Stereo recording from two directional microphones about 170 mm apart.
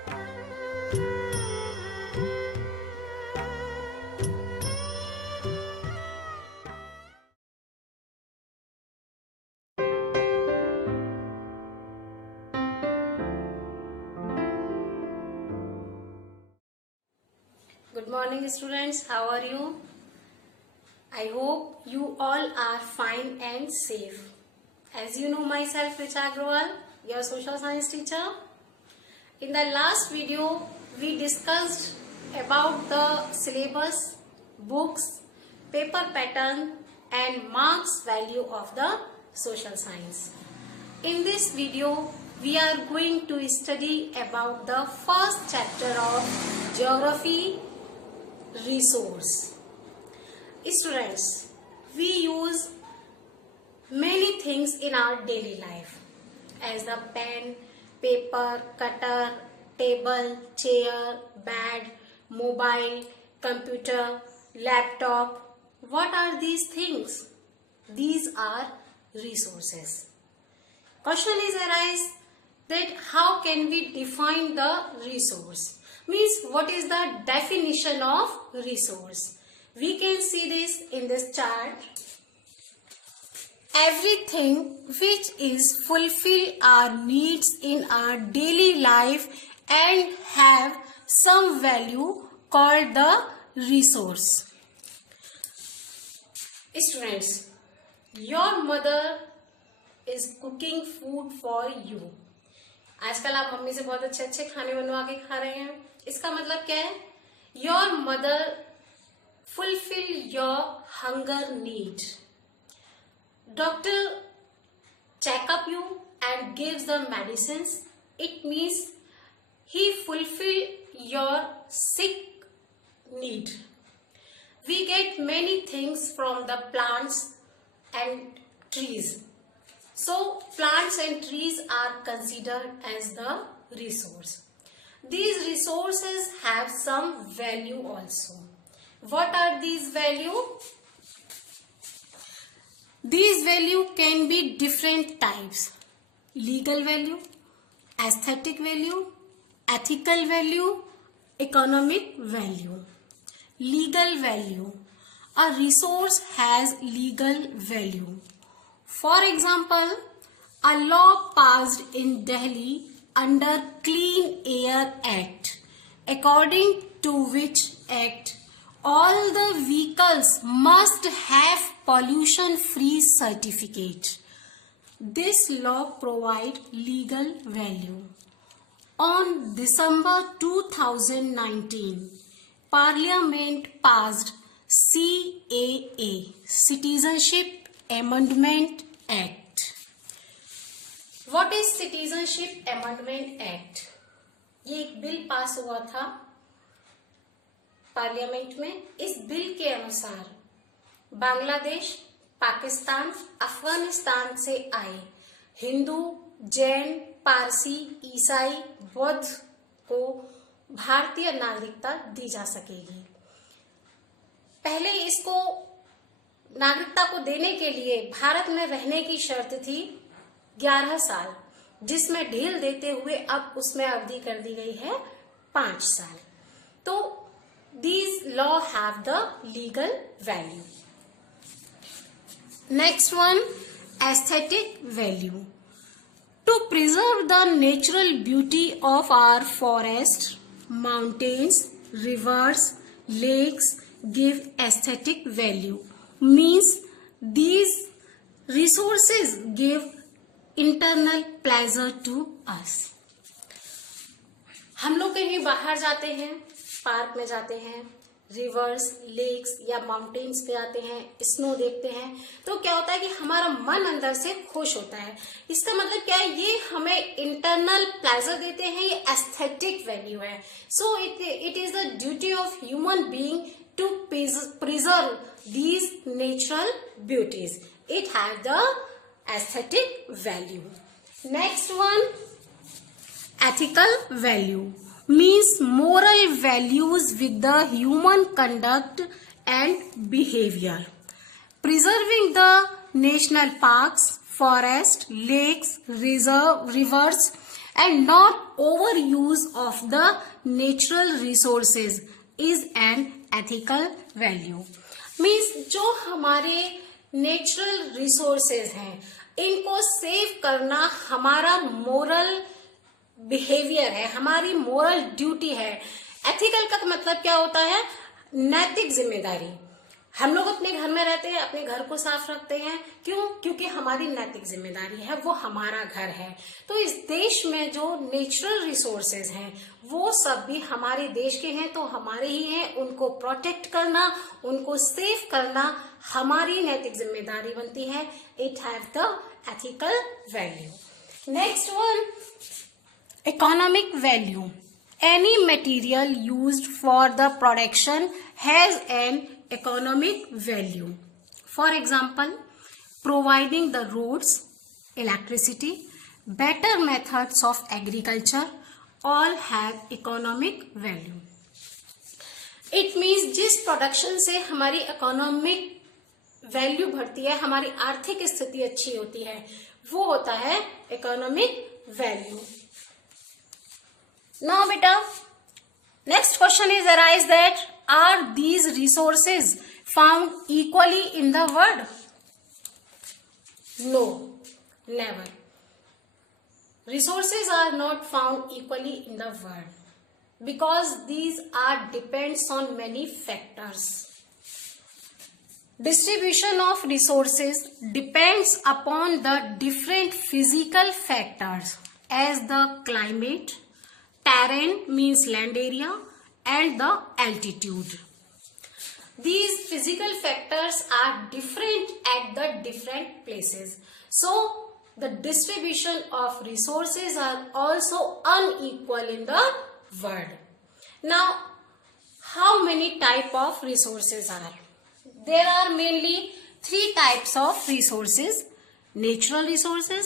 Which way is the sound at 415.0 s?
15° right (ahead or behind).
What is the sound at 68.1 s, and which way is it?
A woman's voice, 15° right (ahead or behind).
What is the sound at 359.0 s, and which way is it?
A woman's voice, 15° left (ahead or behind).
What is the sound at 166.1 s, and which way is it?
A woman's voice, 35° left (ahead or behind).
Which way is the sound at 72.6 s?
10° right (ahead or behind).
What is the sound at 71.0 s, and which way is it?
A woman's voice, 15° right (ahead or behind).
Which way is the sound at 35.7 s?
10° right (ahead or behind).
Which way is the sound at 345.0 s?
15° left (ahead or behind).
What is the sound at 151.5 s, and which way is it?
A woman's voice, 25° left (ahead or behind).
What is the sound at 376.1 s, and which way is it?
A woman's voice, 5° left (ahead or behind).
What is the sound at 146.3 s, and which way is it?
A woman's voice, 25° left (ahead or behind).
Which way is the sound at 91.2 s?
30° left (ahead or behind).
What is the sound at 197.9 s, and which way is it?
A woman's voice, 10° right (ahead or behind).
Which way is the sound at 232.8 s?
20° left (ahead or behind).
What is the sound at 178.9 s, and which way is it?
A woman's voice, 25° left (ahead or behind).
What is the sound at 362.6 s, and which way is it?
A woman's voice, 10° right (ahead or behind).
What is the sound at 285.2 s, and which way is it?
A woman's voice, 10° left (ahead or behind).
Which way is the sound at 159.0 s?
30° left (ahead or behind).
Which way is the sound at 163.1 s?
30° left (ahead or behind).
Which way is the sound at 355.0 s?
15° left (ahead or behind).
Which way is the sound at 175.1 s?
25° left (ahead or behind).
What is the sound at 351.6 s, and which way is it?
A woman's voice, 10° left (ahead or behind).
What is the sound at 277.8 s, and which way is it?
A woman's voice, 15° right (ahead or behind).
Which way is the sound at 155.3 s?
30° left (ahead or behind).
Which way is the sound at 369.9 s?
15° right (ahead or behind).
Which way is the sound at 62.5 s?
10° right (ahead or behind).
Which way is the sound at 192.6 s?
10° right (ahead or behind).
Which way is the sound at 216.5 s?
15° right (ahead or behind).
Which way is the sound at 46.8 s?
15° right (ahead or behind).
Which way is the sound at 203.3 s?
15° right (ahead or behind).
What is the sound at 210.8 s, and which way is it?
A woman's voice, 20° right (ahead or behind).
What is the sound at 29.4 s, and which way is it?
A woman's voice, 15° right (ahead or behind).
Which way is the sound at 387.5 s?
10° right (ahead or behind).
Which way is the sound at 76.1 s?
15° right (ahead or behind).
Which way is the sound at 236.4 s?
20° left (ahead or behind).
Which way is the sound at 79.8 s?
10° right (ahead or behind).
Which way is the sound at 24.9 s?
10° right (ahead or behind).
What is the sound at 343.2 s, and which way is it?
A woman's voice, 5° left (ahead or behind).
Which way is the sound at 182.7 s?
25° left (ahead or behind).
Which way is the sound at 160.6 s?
25° left (ahead or behind).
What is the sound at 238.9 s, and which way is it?
A woman's voice, 25° left (ahead or behind).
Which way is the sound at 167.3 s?
30° left (ahead or behind).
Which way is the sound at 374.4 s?
10° left (ahead or behind).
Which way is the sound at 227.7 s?
15° right (ahead or behind).